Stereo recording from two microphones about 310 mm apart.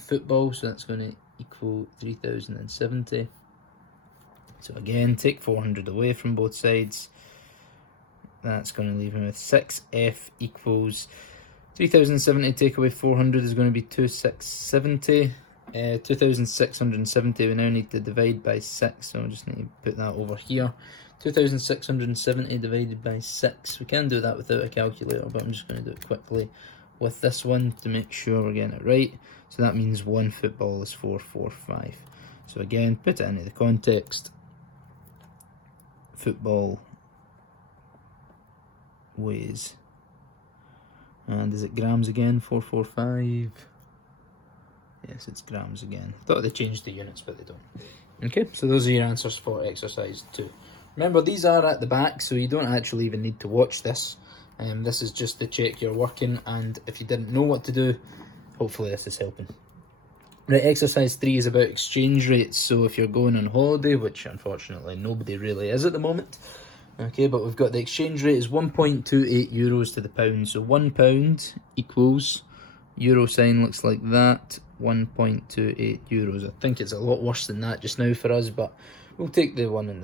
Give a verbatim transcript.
football, so that's going to equal three thousand seventy. So again, take four hundred away from both sides. That's going to leave me with six F equals three thousand seventy, take away four hundred is going to be two thousand six hundred seventy. Uh, two thousand six hundred seventy, we now need to divide by six, so I'll just need to put that over here. two thousand six hundred seventy divided by six, we can do that without a calculator, but I'm just going to do it quickly with this one to make sure we're getting it right. So that means one football is four forty-five. So again, put it into the context. Football weighs, and is it grams again? four forty-five. Yes, it's grams again. Thought they changed the units, but they don't. Okay, so those are your answers for exercise two. Remember, these are at the back, so you don't actually even need to watch this. Um, this is just to check you're working, and if you didn't know what to do, hopefully this is helping. Right, exercise three is about exchange rates. So if you're going on holiday, which unfortunately nobody really is at the moment, okay, but we've got the exchange rate is one point two eight euros to the pound. So one pound equals, euro sign looks like that, one point two eight euros. I think it's a lot worse than that just now for us, but we'll take the one in the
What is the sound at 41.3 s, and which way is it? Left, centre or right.
Speech, left.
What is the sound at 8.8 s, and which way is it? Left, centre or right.
Speech, left.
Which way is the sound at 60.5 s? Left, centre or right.
Centre.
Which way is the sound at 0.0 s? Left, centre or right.
Centre.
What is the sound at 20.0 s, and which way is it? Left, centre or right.
Speech, centre.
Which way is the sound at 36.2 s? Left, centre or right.
Left.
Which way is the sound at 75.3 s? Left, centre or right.
Left.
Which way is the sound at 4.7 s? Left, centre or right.
Left.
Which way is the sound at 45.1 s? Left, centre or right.
Centre.